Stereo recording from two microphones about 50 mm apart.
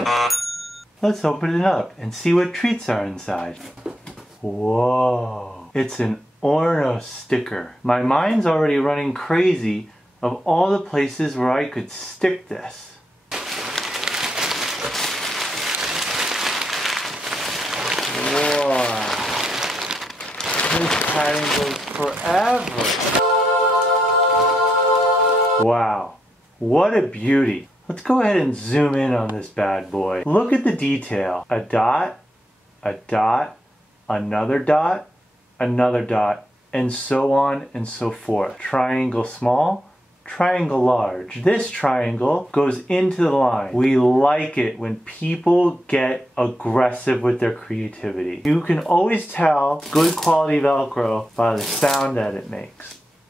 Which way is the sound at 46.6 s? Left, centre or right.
Left.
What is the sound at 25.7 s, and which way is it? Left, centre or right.
Speech, centre.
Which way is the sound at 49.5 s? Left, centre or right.
Centre.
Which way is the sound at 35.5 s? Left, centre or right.
Centre.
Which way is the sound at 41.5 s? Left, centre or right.
Centre.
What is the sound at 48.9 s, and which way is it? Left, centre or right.
Speech, left.